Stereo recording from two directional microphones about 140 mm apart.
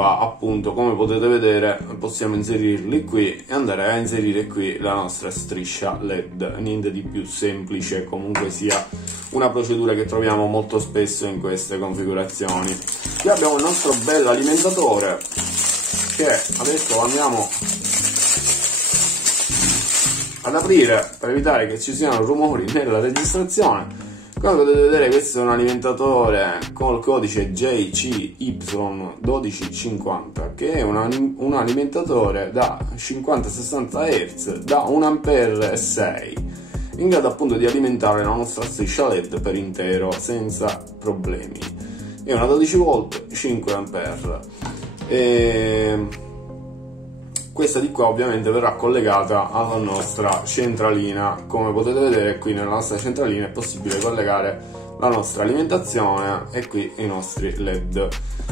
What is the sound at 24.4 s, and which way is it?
Speech, 30° left (ahead or behind).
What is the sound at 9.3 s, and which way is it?
Speech, 35° left (ahead or behind).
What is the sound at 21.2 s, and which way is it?
Speech, 25° left (ahead or behind).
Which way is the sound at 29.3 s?
25° left (ahead or behind).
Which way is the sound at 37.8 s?
25° left (ahead or behind).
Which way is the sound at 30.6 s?
30° left (ahead or behind).